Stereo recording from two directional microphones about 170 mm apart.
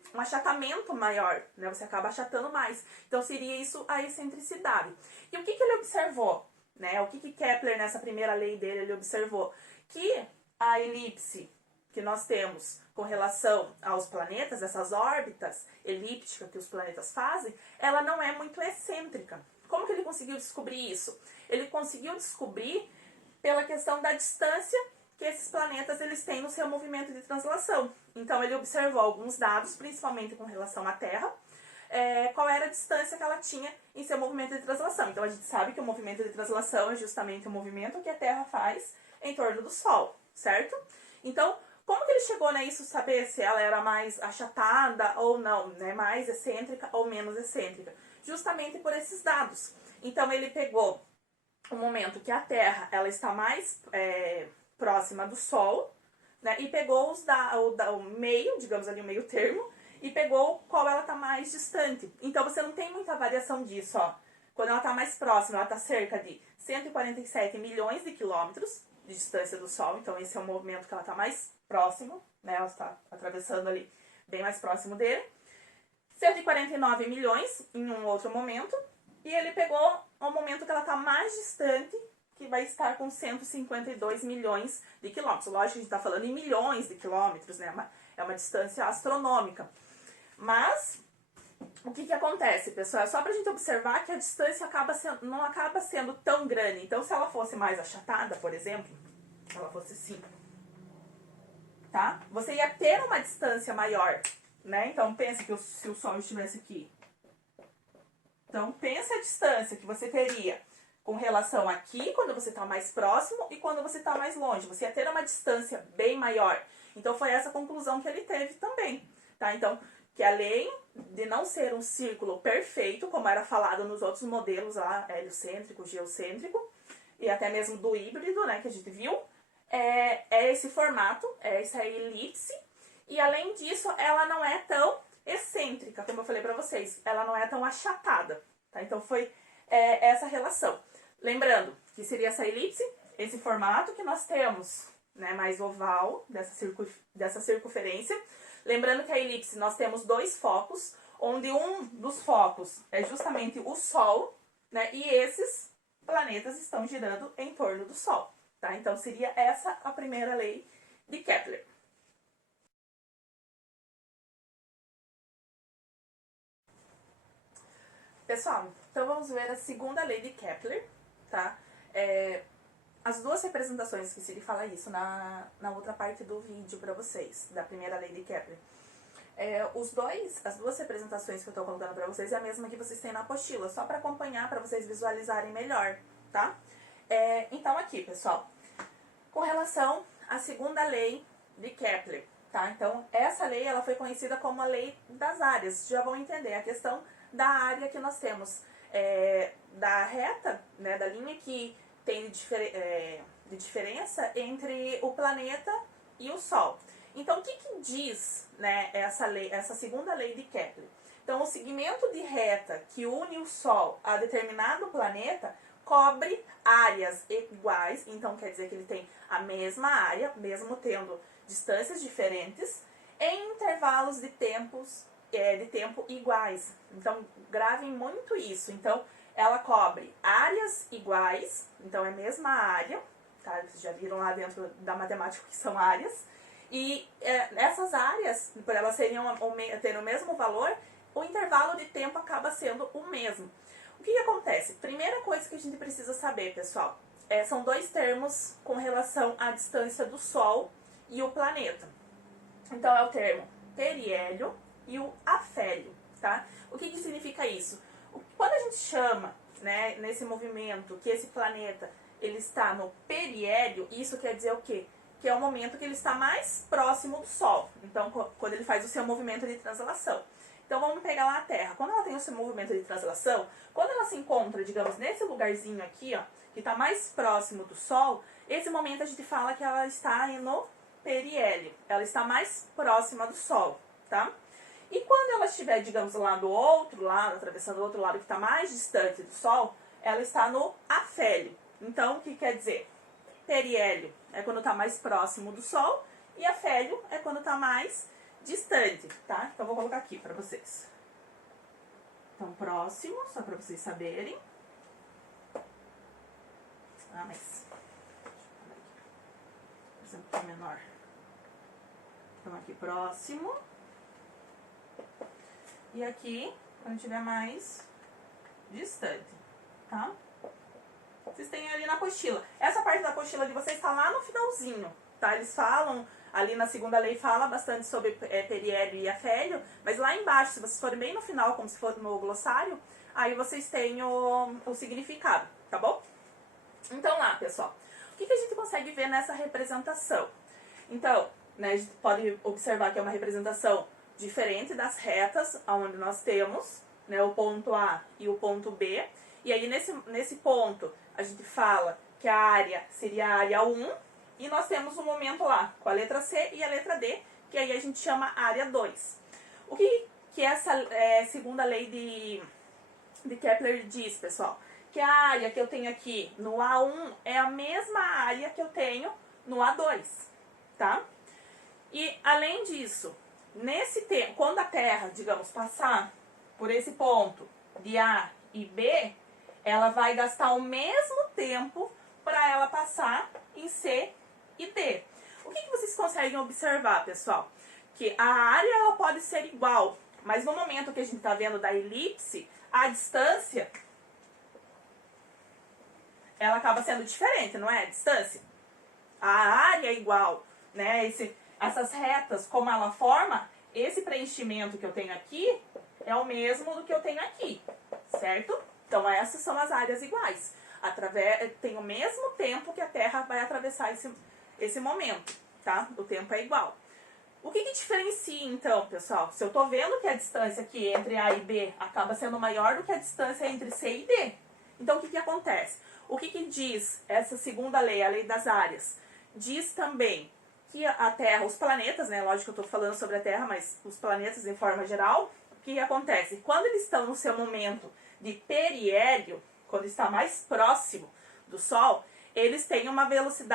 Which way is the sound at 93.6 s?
15° right (ahead or behind).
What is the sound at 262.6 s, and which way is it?
A woman's voice, 20° right (ahead or behind).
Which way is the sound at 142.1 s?
15° right (ahead or behind).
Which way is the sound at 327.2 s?
15° right (ahead or behind).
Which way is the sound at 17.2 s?
15° right (ahead or behind).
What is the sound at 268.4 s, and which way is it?
Speech, 15° right (ahead or behind).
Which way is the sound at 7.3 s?
15° right (ahead or behind).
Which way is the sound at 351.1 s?
10° right (ahead or behind).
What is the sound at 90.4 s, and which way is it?
Speech, 15° right (ahead or behind).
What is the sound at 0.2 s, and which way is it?
Speech, 15° right (ahead or behind).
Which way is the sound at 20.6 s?
15° right (ahead or behind).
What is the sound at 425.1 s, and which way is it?
A woman's voice, 15° right (ahead or behind).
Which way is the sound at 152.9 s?
15° right (ahead or behind).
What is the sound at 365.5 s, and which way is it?
A woman's voice, 5° right (ahead or behind).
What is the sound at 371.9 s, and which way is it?
A woman's voice, 10° right (ahead or behind).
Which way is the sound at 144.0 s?
15° right (ahead or behind).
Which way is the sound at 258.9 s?
15° right (ahead or behind).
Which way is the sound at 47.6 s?
15° right (ahead or behind).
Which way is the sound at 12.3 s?
15° right (ahead or behind).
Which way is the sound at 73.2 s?
15° right (ahead or behind).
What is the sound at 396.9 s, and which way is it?
Speech, 15° right (ahead or behind).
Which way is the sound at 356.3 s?
10° right (ahead or behind).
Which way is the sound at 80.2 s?
15° right (ahead or behind).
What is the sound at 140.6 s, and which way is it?
Speech, 20° right (ahead or behind).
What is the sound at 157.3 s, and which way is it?
Speech, 15° right (ahead or behind).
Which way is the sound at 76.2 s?
10° right (ahead or behind).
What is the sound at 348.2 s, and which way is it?
A woman's voice, 10° right (ahead or behind).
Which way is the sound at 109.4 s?
15° right (ahead or behind).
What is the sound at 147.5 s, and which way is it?
Speech, 20° right (ahead or behind).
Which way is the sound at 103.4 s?
15° right (ahead or behind).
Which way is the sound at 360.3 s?
10° right (ahead or behind).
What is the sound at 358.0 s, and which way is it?
A woman's voice, 10° right (ahead or behind).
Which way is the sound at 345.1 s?
10° right (ahead or behind).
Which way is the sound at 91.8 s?
15° right (ahead or behind).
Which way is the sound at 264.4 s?
15° right (ahead or behind).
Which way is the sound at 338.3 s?
15° right (ahead or behind).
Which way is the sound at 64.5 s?
15° right (ahead or behind).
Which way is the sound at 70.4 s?
15° right (ahead or behind).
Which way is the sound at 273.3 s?
20° right (ahead or behind).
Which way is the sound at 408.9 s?
15° right (ahead or behind).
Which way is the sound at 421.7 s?
5° right (ahead or behind).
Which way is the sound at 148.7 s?
20° right (ahead or behind).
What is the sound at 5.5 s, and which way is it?
Speech, 15° right (ahead or behind).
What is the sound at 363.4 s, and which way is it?
A woman's voice, 15° right (ahead or behind).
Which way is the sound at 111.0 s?
15° right (ahead or behind).